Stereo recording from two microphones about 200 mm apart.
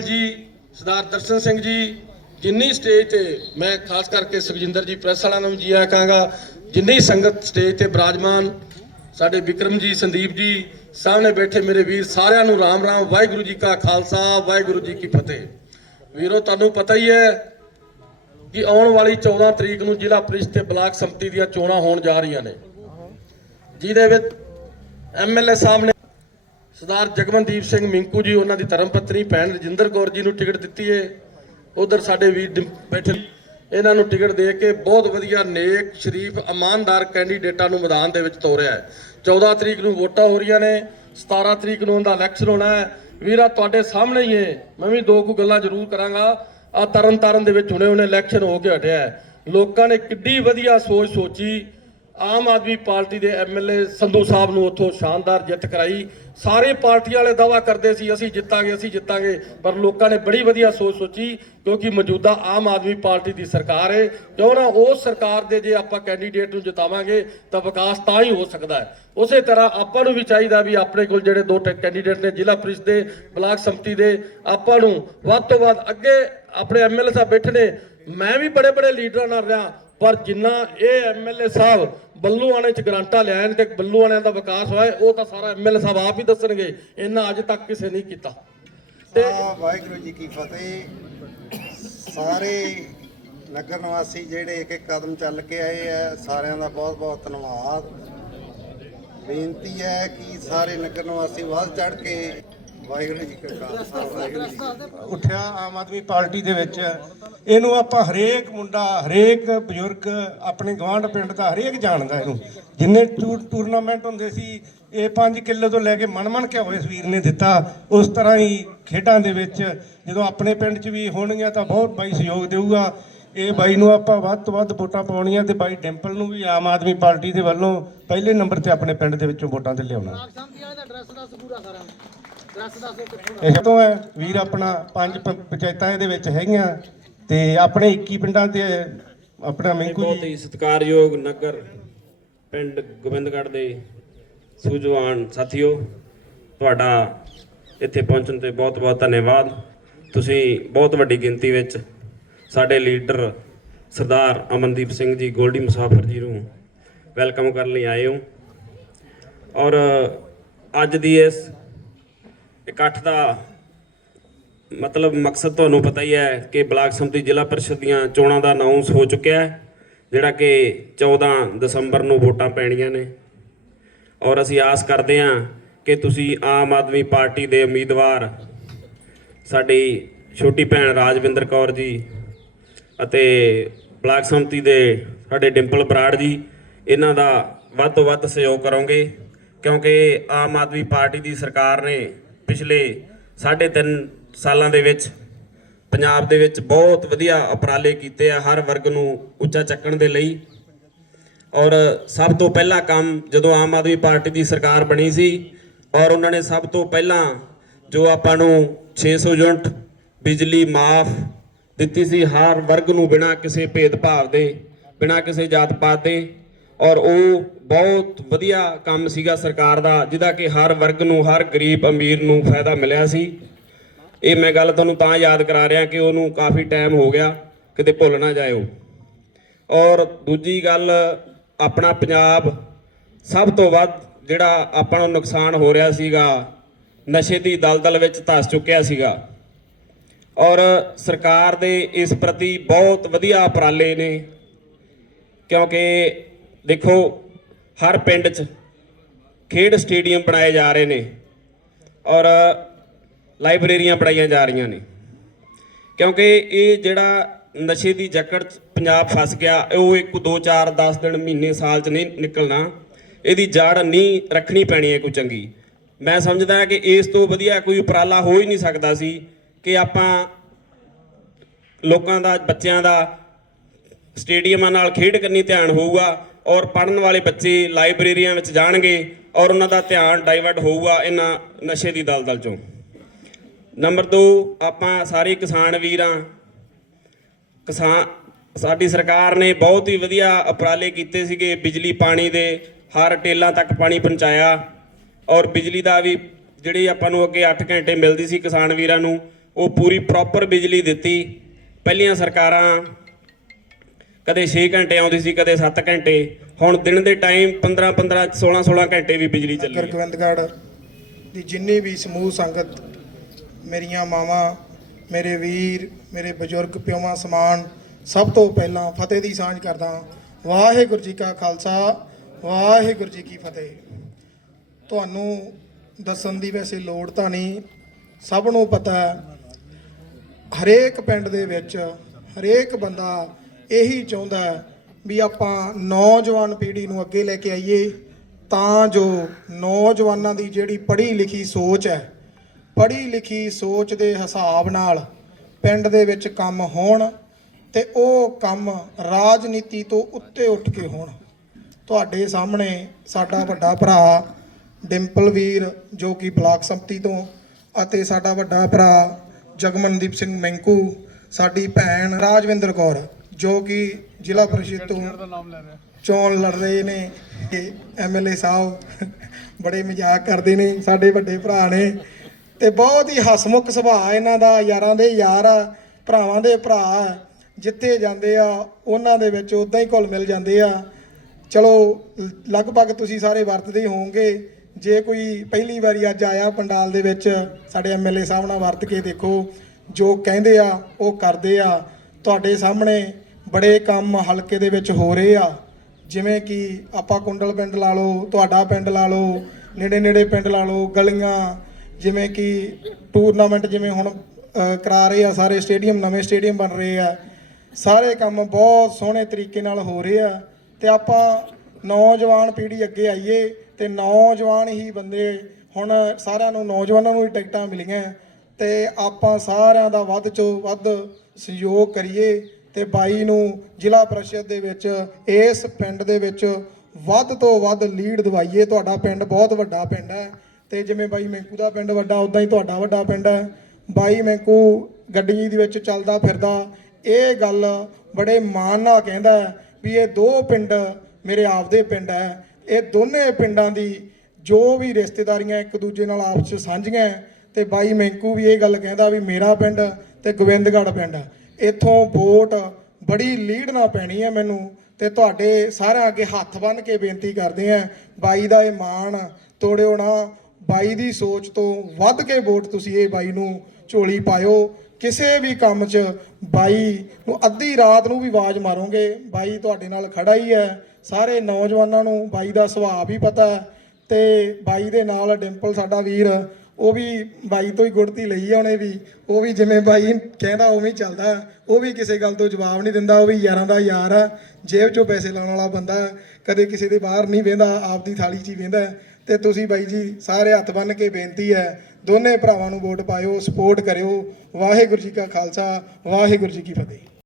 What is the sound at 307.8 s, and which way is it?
A man's voice, 65° right (ahead or behind).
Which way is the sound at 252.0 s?
65° right (ahead or behind).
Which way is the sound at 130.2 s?
5° left (ahead or behind).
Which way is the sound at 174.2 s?
50° right (ahead or behind).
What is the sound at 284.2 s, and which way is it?
Speech, 65° right (ahead or behind).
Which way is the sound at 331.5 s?
40° right (ahead or behind).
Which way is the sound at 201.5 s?
65° right (ahead or behind).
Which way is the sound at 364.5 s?
45° right (ahead or behind).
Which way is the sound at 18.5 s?
60° right (ahead or behind).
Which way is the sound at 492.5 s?
40° right (ahead or behind).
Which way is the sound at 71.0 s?
50° right (ahead or behind).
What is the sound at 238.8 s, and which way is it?
A man's voice, 50° right (ahead or behind).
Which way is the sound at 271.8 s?
65° right (ahead or behind).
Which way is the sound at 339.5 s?
35° right (ahead or behind).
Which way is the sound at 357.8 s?
55° right (ahead or behind).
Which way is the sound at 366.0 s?
45° right (ahead or behind).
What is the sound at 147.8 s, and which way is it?
A man's voice, 50° right (ahead or behind).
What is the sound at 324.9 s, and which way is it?
A man's voice, 40° right (ahead or behind).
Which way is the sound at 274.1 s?
65° right (ahead or behind).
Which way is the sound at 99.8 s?
35° right (ahead or behind).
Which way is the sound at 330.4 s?
40° right (ahead or behind).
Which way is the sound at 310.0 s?
40° right (ahead or behind).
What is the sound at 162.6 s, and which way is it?
A man's voice, 45° right (ahead or behind).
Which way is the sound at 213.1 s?
65° right (ahead or behind).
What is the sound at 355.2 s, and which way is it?
A man's voice, 40° right (ahead or behind).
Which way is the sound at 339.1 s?
10° right (ahead or behind).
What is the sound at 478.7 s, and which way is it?
A man's voice, 60° right (ahead or behind).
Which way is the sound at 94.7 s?
40° right (ahead or behind).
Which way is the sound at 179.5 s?
50° right (ahead or behind).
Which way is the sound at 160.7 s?
50° right (ahead or behind).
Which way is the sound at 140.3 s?
40° right (ahead or behind).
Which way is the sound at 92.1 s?
40° right (ahead or behind).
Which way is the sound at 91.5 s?
40° left (ahead or behind).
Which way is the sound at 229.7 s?
70° right (ahead or behind).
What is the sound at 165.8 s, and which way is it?
A man's voice, 45° right (ahead or behind).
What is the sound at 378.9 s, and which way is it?
A man's voice, 40° right (ahead or behind).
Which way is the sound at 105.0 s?
30° right (ahead or behind).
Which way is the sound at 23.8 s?
55° right (ahead or behind).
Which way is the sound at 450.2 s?
40° right (ahead or behind).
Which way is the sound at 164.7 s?
45° right (ahead or behind).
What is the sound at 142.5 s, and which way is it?
A man's voice, 35° right (ahead or behind).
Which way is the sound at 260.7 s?
65° right (ahead or behind).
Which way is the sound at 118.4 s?
35° right (ahead or behind).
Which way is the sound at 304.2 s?
70° right (ahead or behind).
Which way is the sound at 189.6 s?
50° right (ahead or behind).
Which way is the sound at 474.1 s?
40° right (ahead or behind).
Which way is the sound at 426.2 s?
40° right (ahead or behind).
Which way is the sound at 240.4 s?
65° right (ahead or behind).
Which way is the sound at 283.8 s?
65° right (ahead or behind).